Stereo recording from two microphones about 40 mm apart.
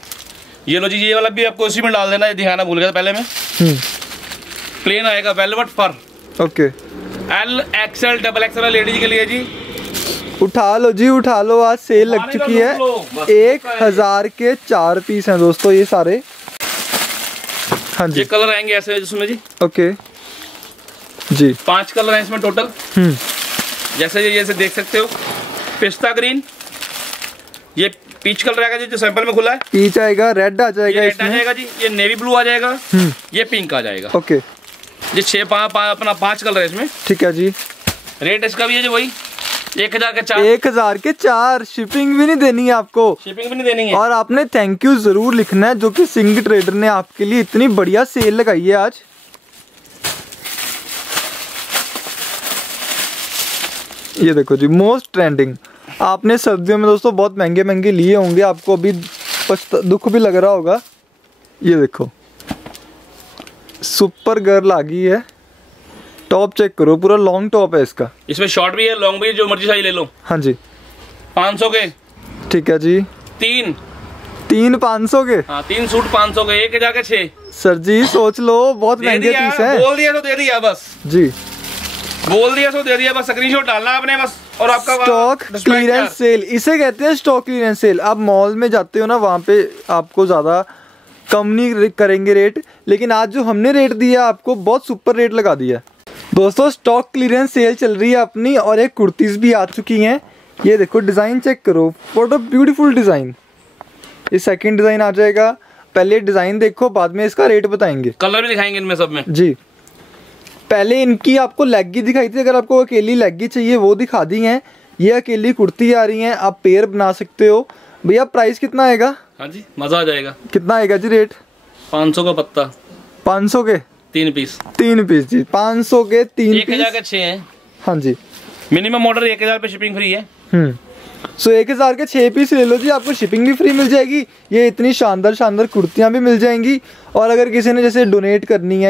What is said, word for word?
ये लो जी, ये वाला भी आपको इसी में डाल देना है, दिखाना भूल गया पहले में। प्लेन आएगा वेलवेट फर। Okay, L XL double XL ladies के लिए जी। उठा लो जी, उठा लो, आज सेल लग चुकी है। एक हजार के चार पीस हैं दोस्तों ये सारे। हाँ जी, ये कलर आएंगे ऐसे इसमें जी। ओके जी, पांच कलर हैं इसमें टोटल। हम्म, जैसे ये जैसे देख सकते हो, पिस्ता ग्रीन, ये पीच कलर आएगा जी जो सैंपल में खुला है, पीच आएगा, रेड आ जाएगा, रेड आ जाएगा जी, ये नेवी ब्लू आ जाएगा, ये पिंक आ जाएगा। ओके, ये छह पा, पा, अपना पांच कलर है इसमें। ठीक है जी, रेट इसका भी है जी वही एक हजार के चार। एक हजार के चार, शिपिंग भी नहीं देनी है आपको, शिपिंग भी नहीं देनी है। और आपने थैंक यू जरूर लिखना है, जो कि सिंह ट्रेडर ने आपके लिए इतनी बढ़िया सेल लगाई है आज। ये देखो जी, मोस्ट ट्रेंडिंग। आपने सर्दियों में दोस्तों बहुत महंगे महंगे लिए होंगे, आपको अभी दुख भी लग रहा होगा। ये देखो, सुपर गर्ल आ गई है। टॉप चेक करो, पूरा लॉन्ग टॉप है इसका। इसमें शॉर्ट भी है, लॉन्ग भी है, जो मर्जी साइज ले लो। हाँ जी, पाँच सौ के। ठीक है जी, तीन तीन पाँच सौ के। हाँ, तीन सूट पाँच सौ के, एक हजार के छह। सर जी सोच लो, बहुत महंगे पीस हैं। बोल दिया तो दे दिया बस जी, बोल दिया तो दे दिया बस, स्क्रीनशॉट डालना आपने बस। और आपका स्टॉक क्लियरेंस सेल, इसे कहते हैं स्टॉक क्लियरेंस सेल। आप मॉल में जाते हो ना, वहाँ पे आपको ज्यादा कम नहीं करेंगे रेट, लेकिन आज जो हमने रेट दिया आपको बहुत सुपर रेट लगा दिया दोस्तों। स्टॉक क्लियरेंस सेल चल रही है अपनी, और एक कुर्तीज भी आ चुकी हैं। ये देखो, डिजाइन चेक करो, व्हाट अ ब्यूटीफुल डिजाइन। ये सेकंड डिजाइन आ जाएगा। पहले डिजाइन देखो, बाद में इसका रेट बताएंगे, कलर भी दिखाएंगे इनमें सब में जी। पहले इनकी आपको लेगी दिखाई थी, अगर आपको अकेली लेगी चाहिए वो दिखा दी है। ये अकेली कुर्ती आ रही है, आप पेयर बना सकते हो। भैया प्राइस कितना आएगा? हाँ जी, मजा आ जाएगा। कितना आएगा जी रेट? पाँच सौ का पत्ता। पाँच सौ के तीन पीस। तीन पीस जी, पाँच सौ के तीन पीस। एक हजार के छह हैं। हाँ जी, मिनिमम ऑर्डर एक हजार पे शिपिंग फ्री है। हम्म, सो एक हजार के छह पीस ले लो जी, आपको शिपिंग भी फ्री मिल जाएगी। ये इतनी शानदार शानदार कुर्तियां भी मिल जाएंगी। और अगर किसी ने जैसे डोनेट करनी है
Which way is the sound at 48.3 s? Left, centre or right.
Left.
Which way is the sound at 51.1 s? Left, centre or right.
Centre.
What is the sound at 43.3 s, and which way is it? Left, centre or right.
Speech, left.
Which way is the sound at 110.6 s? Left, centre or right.
Centre.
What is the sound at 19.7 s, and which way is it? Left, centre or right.
Speech, centre.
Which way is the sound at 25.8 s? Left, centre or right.
Left.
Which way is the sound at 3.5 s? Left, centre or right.
Right.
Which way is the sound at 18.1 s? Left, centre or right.
Centre.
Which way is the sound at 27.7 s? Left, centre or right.
Centre.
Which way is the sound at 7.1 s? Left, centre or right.
Centre.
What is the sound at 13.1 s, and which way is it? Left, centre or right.
Speech, centre.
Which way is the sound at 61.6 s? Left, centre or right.
Centre.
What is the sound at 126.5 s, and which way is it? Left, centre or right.
Speech, centre.